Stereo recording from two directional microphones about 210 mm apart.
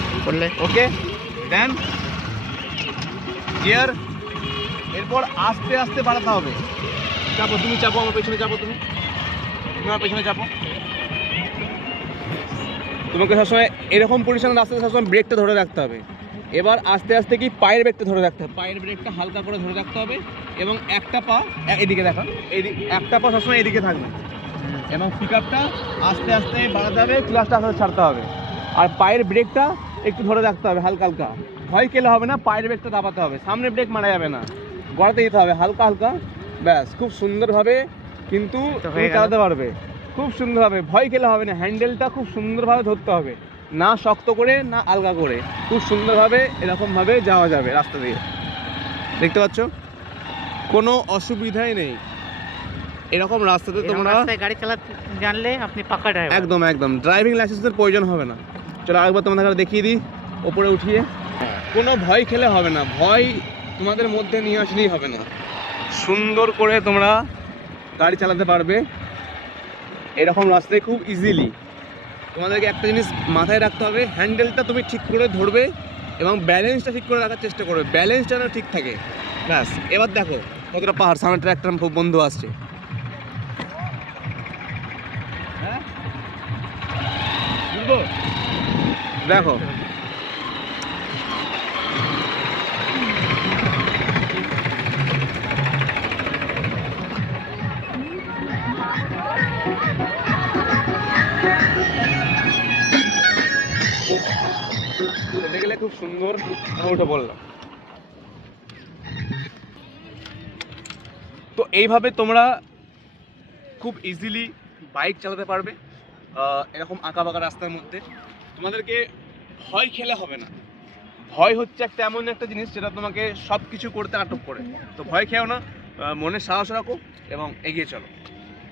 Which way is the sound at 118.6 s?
65° right (ahead or behind).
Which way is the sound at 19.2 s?
60° right (ahead or behind).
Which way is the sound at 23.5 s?
50° left (ahead or behind).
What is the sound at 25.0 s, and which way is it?
Speech, 40° left (ahead or behind).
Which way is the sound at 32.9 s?
40° right (ahead or behind).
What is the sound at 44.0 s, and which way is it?
Speech, 30° right (ahead or behind).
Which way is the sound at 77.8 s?
50° right (ahead or behind).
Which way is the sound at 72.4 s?
65° right (ahead or behind).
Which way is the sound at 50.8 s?
60° right (ahead or behind).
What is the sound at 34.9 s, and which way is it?
Speech, 50° right (ahead or behind).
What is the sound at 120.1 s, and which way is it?
A man's voice, 50° right (ahead or behind).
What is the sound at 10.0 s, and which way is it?
Speech, 5° right (ahead or behind).